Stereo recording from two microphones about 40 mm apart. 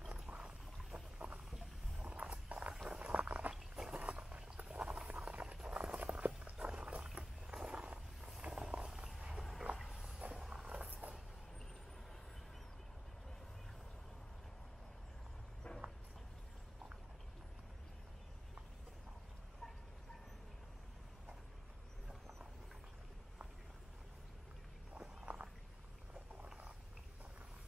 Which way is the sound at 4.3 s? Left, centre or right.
Right.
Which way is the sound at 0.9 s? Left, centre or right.
Right.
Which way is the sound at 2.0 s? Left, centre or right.
Right.